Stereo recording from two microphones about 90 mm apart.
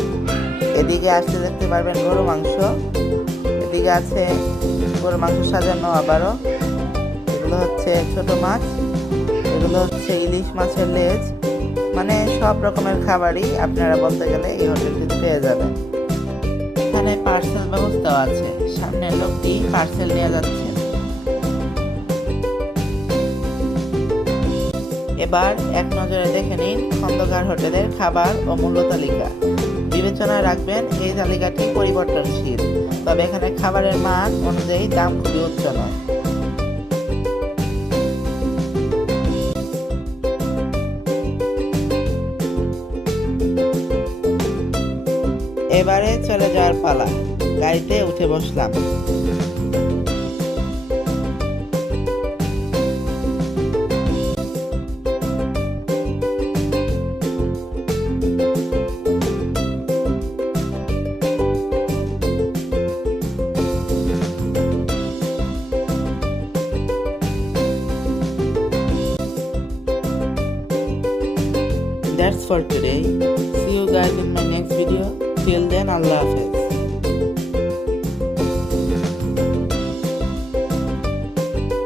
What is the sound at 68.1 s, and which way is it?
Music, centre (ahead or behind).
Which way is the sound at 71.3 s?
Centre (ahead or behind).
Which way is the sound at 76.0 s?
Centre (ahead or behind).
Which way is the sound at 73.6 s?
80° left.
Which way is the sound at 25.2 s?
65° left (ahead or behind).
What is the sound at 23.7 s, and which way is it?
Music, centre (ahead or behind).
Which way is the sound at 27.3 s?
60° left (ahead or behind).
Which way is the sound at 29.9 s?
50° left (ahead or behind).